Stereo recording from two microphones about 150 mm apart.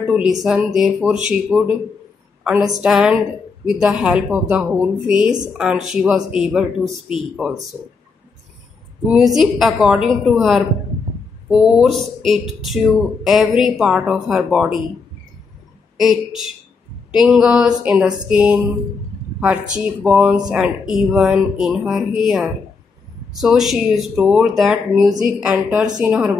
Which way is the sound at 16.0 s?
Centre (ahead or behind).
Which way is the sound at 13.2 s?
Centre (ahead or behind).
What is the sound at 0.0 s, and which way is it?
A woman's voice, 5° right (ahead or behind).